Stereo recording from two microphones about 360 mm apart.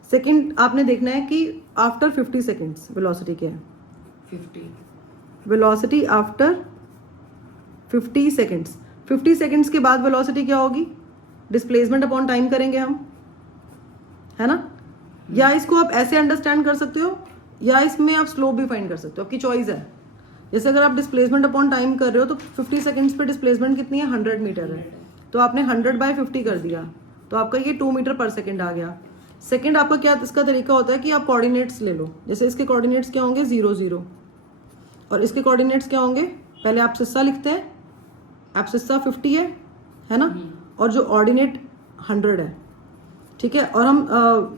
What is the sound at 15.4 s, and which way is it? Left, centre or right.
Speech, centre.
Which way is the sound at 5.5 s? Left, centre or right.
Centre.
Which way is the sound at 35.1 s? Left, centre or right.
Centre.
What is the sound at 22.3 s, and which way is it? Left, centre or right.
A woman's voice, centre.